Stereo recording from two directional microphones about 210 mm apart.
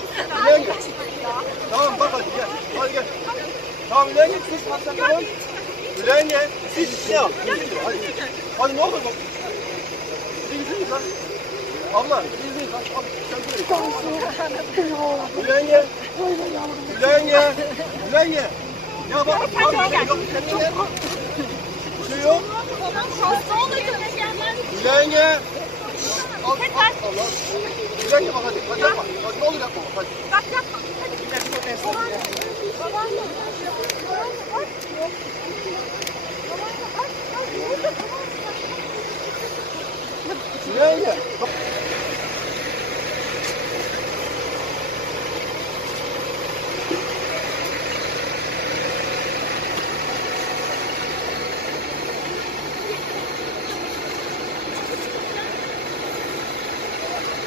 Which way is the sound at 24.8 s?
20° right (ahead or behind).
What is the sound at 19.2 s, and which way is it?
Speech, 5° right (ahead or behind).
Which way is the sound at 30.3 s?
15° right (ahead or behind).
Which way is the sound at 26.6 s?
10° right (ahead or behind).